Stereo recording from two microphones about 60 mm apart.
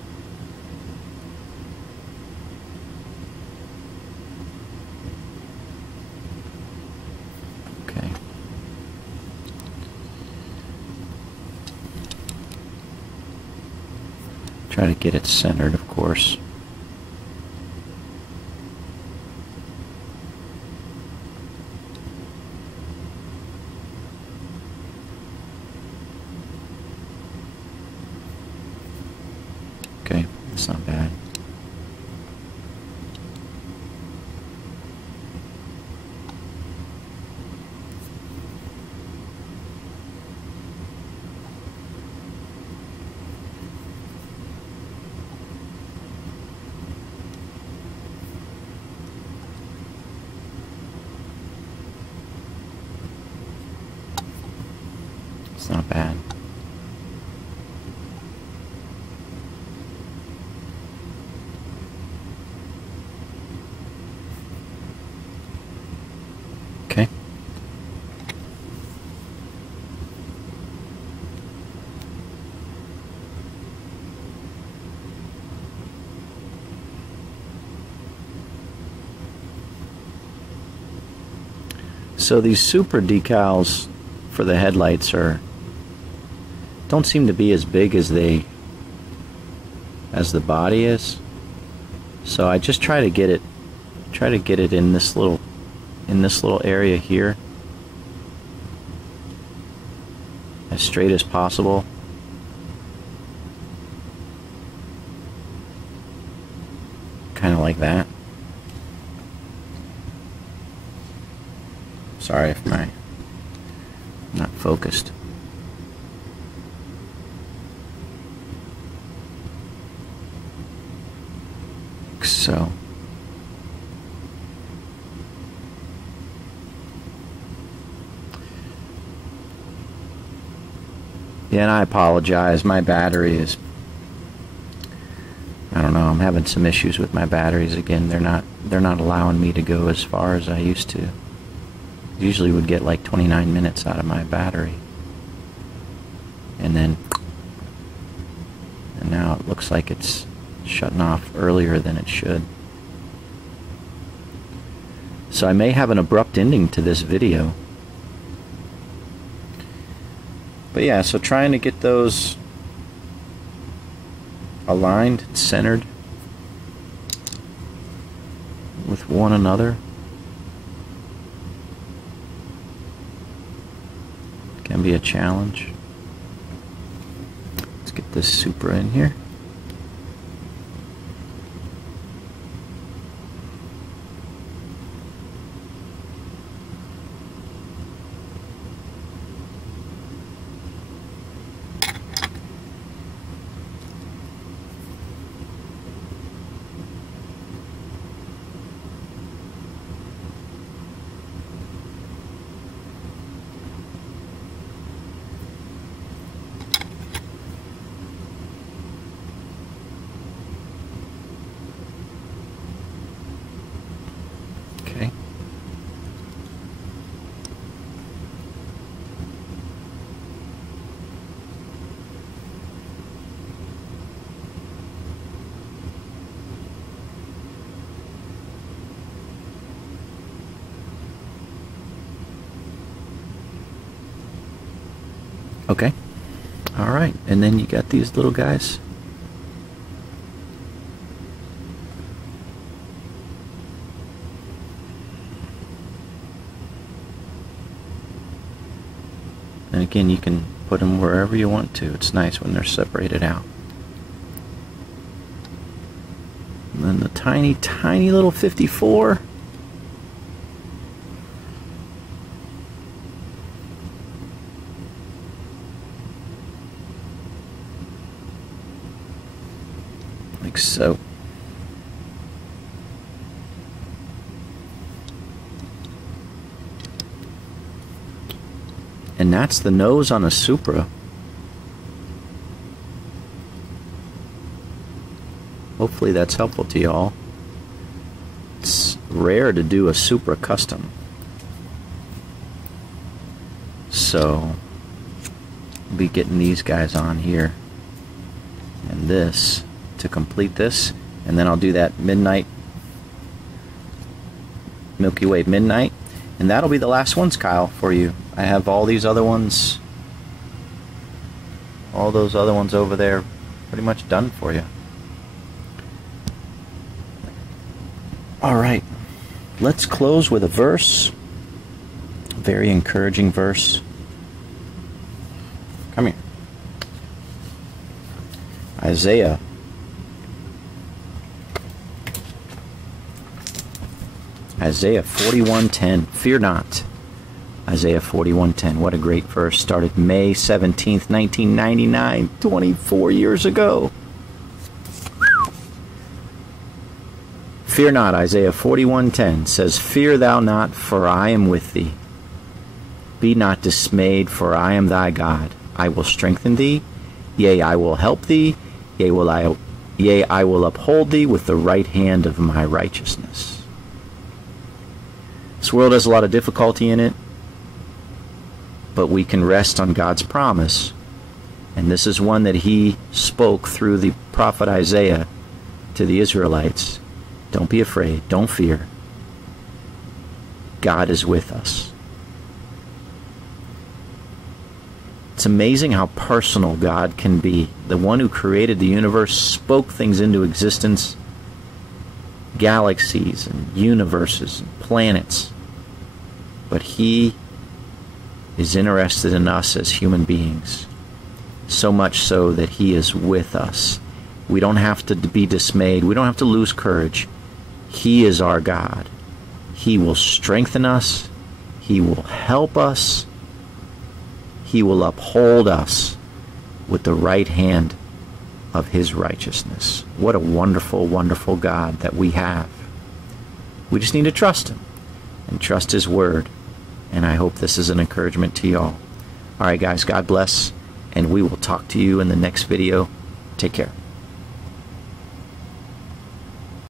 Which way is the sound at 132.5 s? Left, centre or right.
Centre.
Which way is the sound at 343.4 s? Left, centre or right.
Centre.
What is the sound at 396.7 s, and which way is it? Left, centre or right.
Speech, centre.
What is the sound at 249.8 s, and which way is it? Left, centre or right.
Speech, centre.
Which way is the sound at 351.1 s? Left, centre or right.
Centre.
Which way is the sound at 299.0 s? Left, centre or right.
Centre.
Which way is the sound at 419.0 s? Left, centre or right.
Centre.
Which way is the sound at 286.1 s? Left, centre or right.
Centre.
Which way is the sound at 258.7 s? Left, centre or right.
Centre.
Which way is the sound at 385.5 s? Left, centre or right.
Centre.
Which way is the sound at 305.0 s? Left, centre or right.
Centre.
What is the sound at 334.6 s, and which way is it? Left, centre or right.
Speech, centre.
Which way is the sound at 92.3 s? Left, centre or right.
Centre.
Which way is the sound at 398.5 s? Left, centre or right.
Centre.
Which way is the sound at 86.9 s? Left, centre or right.
Centre.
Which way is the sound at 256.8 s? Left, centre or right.
Centre.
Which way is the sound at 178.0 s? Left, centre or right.
Centre.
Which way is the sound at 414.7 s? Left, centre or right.
Centre.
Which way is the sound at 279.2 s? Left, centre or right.
Centre.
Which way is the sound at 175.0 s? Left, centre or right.
Centre.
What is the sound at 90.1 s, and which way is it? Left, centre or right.
Speech, centre.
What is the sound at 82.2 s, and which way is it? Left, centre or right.
Speech, centre.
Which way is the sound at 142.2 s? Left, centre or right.
Centre.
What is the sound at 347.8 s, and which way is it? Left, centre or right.
Speech, right.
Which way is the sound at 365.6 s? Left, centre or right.
Centre.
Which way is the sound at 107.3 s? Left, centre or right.
Centre.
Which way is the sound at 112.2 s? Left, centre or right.
Centre.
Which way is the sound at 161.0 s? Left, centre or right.
Centre.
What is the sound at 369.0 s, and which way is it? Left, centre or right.
Speech, centre.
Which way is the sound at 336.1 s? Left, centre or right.
Right.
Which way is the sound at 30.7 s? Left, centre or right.
Centre.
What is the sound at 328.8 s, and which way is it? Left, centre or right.
Speech, left.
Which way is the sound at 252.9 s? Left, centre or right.
Centre.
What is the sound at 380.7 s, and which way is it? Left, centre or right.
Speech, centre.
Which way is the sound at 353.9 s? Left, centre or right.
Right.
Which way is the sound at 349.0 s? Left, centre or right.
Centre.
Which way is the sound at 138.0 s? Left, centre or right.
Centre.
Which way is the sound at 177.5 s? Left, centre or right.
Centre.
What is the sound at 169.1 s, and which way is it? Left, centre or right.
Speech, centre.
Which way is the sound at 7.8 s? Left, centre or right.
Centre.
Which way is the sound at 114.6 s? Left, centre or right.
Centre.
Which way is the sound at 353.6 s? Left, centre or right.
Centre.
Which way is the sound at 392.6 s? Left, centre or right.
Right.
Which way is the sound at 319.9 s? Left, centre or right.
Left.